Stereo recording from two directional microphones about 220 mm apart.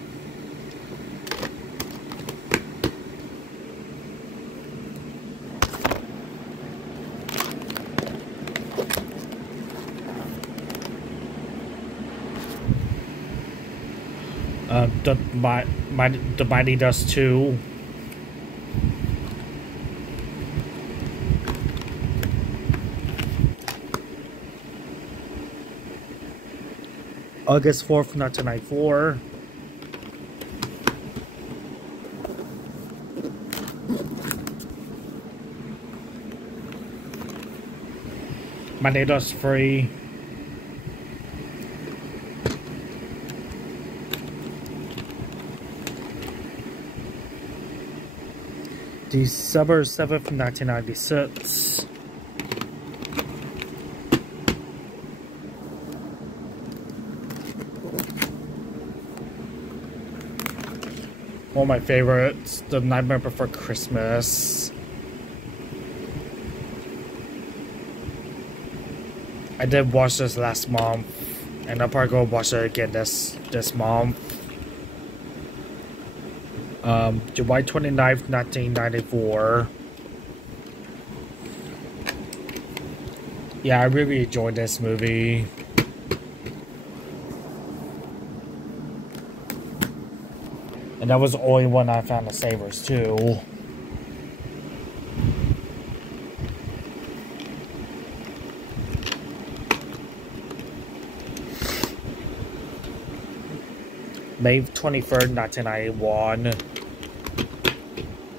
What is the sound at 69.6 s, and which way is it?
Speech, centre (ahead or behind).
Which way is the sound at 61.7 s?
Centre (ahead or behind).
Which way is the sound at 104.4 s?
15° right (ahead or behind).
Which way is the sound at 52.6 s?
25° right (ahead or behind).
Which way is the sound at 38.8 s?
5° right (ahead or behind).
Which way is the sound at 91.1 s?
10° left (ahead or behind).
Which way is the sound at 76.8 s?
5° right (ahead or behind).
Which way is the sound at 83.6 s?
Centre (ahead or behind).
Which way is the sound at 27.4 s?
20° right (ahead or behind).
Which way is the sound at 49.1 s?
15° right (ahead or behind).